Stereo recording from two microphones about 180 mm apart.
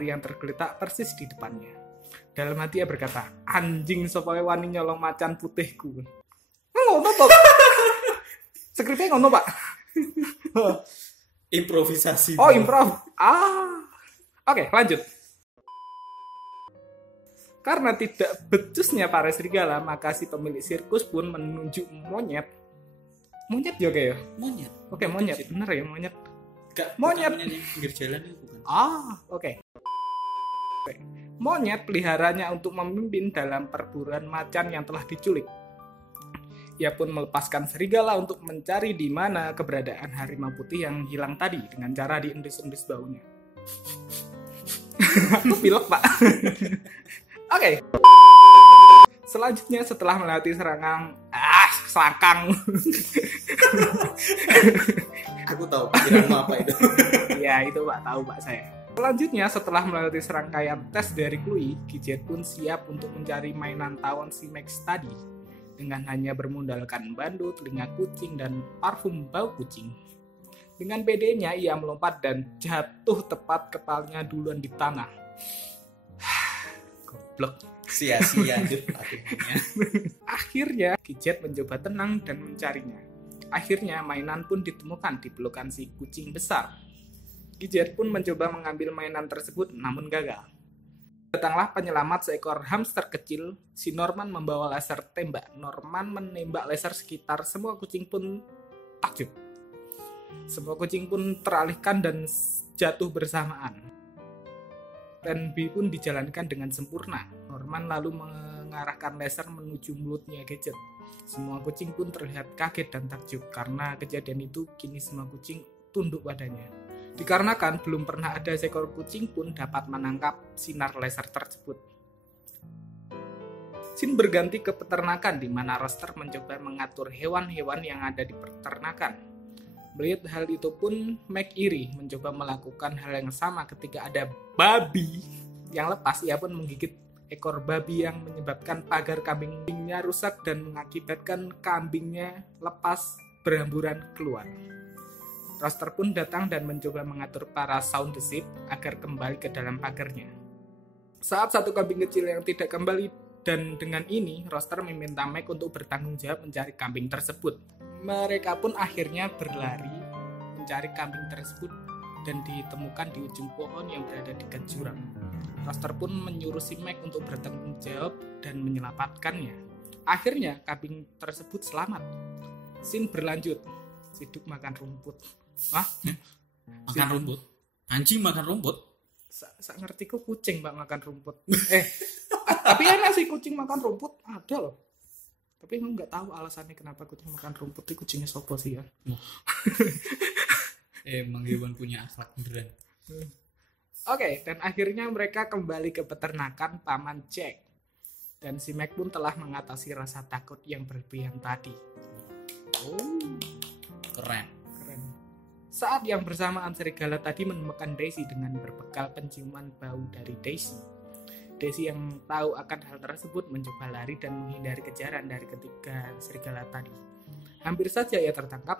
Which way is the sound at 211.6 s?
5° right (ahead or behind).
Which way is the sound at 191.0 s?
50° right (ahead or behind).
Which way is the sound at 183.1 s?
Centre (ahead or behind).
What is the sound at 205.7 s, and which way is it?
Speech, 5° right (ahead or behind).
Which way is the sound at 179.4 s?
10° right (ahead or behind).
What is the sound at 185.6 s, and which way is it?
Speech, 10° right (ahead or behind).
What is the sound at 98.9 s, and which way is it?
Music, 5° right (ahead or behind).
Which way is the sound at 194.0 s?
Centre (ahead or behind).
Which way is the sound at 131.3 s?
5° right (ahead or behind).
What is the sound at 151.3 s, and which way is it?
Speech, 5° right (ahead or behind).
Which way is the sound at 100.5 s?
5° right (ahead or behind).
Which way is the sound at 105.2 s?
5° right (ahead or behind).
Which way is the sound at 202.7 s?
40° right (ahead or behind).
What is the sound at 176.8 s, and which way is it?
Speech, 45° right (ahead or behind).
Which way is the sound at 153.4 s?
5° right (ahead or behind).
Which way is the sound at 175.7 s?
5° right (ahead or behind).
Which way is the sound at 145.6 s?
10° right (ahead or behind).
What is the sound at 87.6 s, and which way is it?
Speech, 5° right (ahead or behind).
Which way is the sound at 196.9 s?
5° right (ahead or behind).